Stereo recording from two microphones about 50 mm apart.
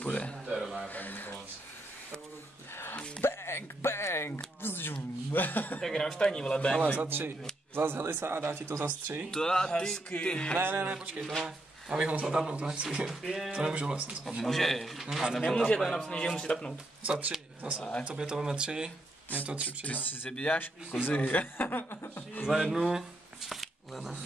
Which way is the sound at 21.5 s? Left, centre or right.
Left.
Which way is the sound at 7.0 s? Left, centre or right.
Right.